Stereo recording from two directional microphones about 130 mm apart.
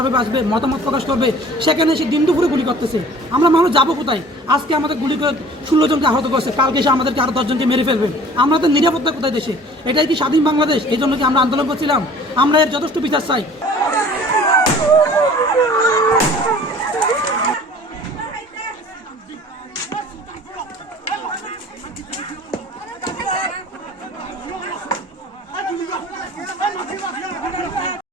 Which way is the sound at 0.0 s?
35° right (ahead or behind).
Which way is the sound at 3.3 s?
35° right (ahead or behind).